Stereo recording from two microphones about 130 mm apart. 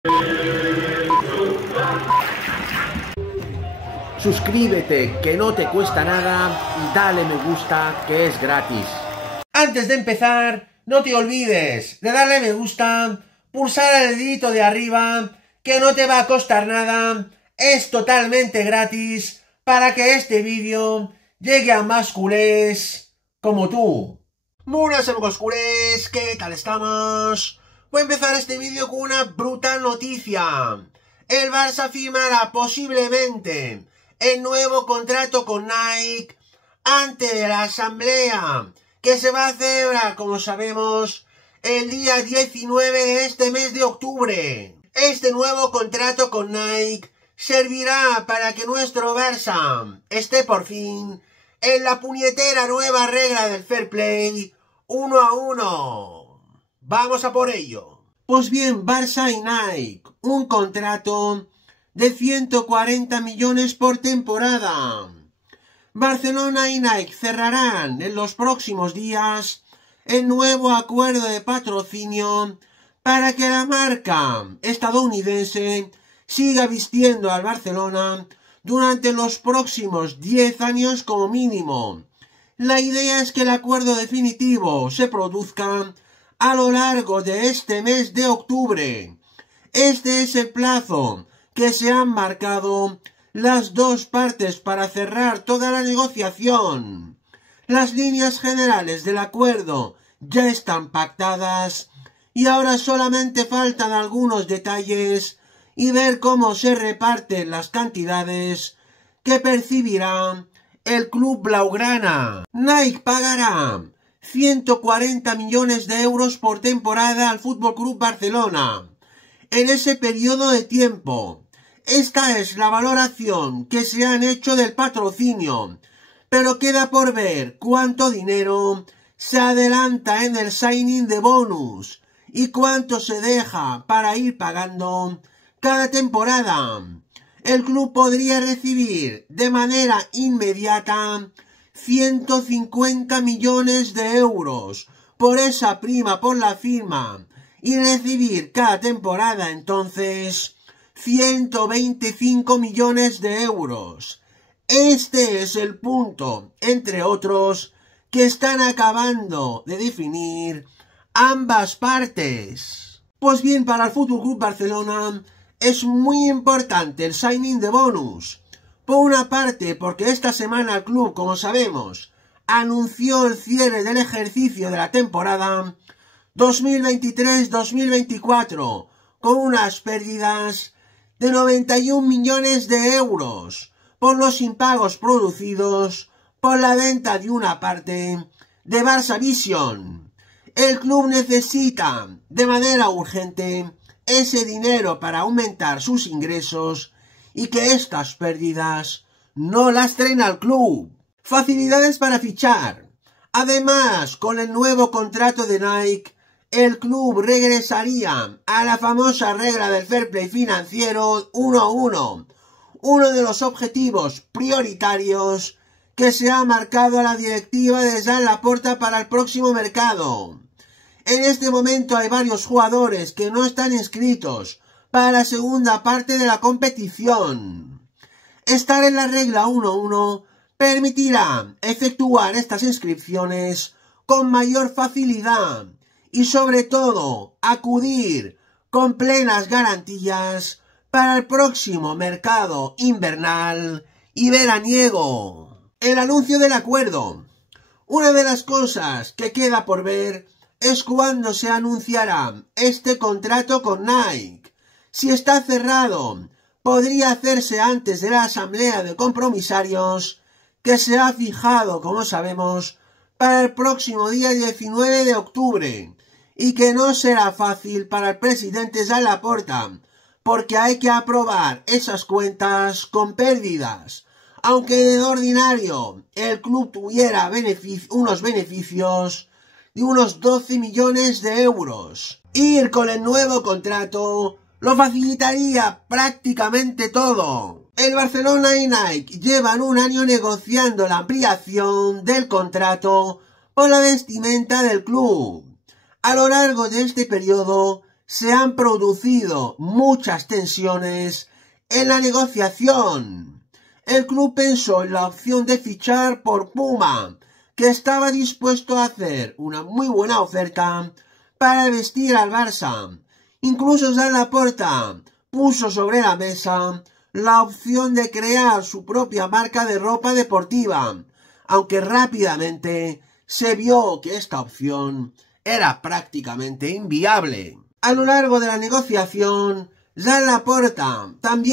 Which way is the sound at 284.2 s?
15° right (ahead or behind).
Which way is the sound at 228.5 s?
25° right (ahead or behind).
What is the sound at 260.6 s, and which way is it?
Speech, 25° right (ahead or behind).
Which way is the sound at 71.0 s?
20° right (ahead or behind).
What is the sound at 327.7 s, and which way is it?
Speech, 25° right (ahead or behind).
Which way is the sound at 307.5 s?
20° right (ahead or behind).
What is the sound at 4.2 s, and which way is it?
A man's voice, 40° right (ahead or behind).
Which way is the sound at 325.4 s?
10° right (ahead or behind).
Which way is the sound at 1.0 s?
Centre (ahead or behind).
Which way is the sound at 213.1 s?
30° right (ahead or behind).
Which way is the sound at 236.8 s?
25° right (ahead or behind).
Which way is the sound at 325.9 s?
25° right (ahead or behind).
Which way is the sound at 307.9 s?
25° right (ahead or behind).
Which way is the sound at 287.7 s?
20° right (ahead or behind).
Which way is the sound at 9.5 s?
5° right (ahead or behind).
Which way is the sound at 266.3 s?
20° right (ahead or behind).